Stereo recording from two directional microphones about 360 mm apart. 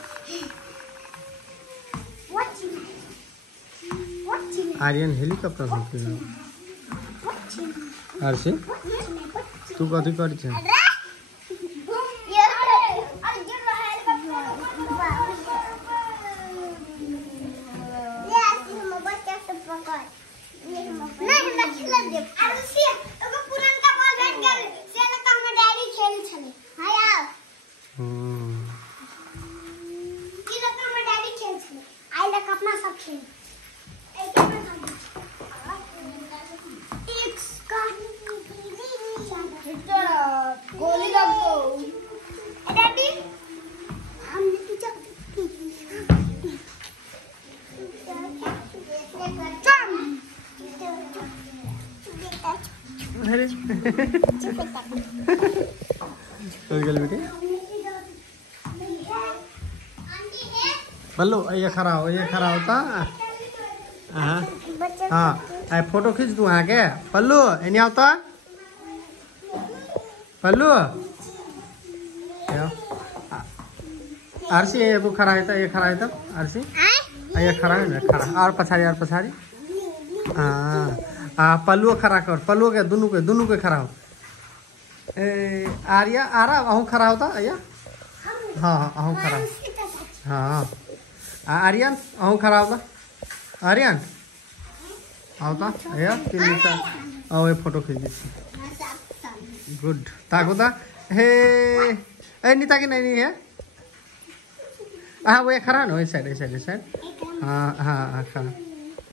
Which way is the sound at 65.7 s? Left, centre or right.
Centre.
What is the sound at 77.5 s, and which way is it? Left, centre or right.
A woman's voice, centre.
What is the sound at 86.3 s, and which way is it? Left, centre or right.
A woman's voice, centre.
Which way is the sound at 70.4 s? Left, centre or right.
Centre.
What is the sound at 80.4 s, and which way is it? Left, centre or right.
Speech, centre.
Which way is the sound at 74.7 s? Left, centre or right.
Centre.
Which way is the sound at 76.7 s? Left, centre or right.
Right.